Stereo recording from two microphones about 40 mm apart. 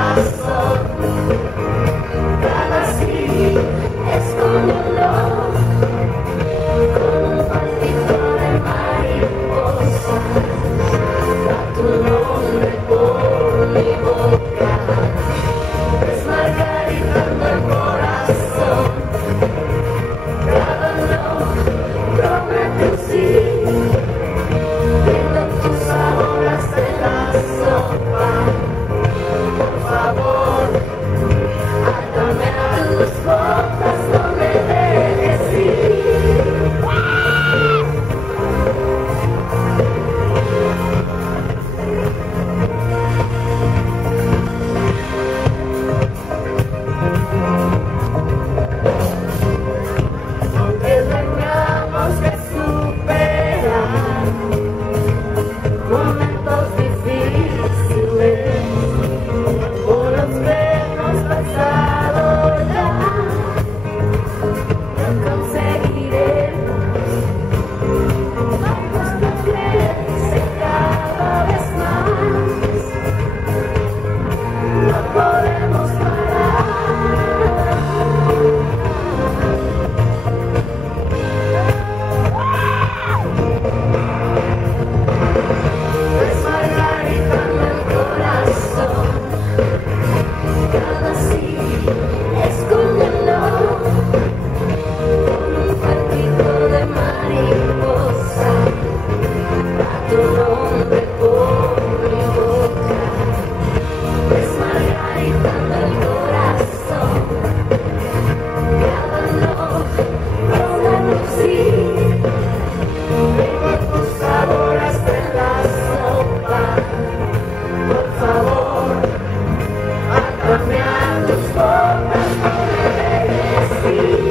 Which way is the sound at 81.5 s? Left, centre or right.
Centre.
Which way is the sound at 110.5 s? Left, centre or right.
Centre.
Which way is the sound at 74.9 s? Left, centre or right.
Centre.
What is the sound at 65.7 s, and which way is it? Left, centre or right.
Music, centre.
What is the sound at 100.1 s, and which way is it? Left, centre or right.
Music, centre.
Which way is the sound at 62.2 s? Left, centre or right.
Centre.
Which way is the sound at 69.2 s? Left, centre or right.
Centre.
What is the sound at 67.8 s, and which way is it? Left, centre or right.
Music, centre.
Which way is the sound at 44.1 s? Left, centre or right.
Centre.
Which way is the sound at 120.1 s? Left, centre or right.
Centre.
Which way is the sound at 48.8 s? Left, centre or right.
Centre.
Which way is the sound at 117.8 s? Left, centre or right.
Centre.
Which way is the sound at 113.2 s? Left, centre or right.
Centre.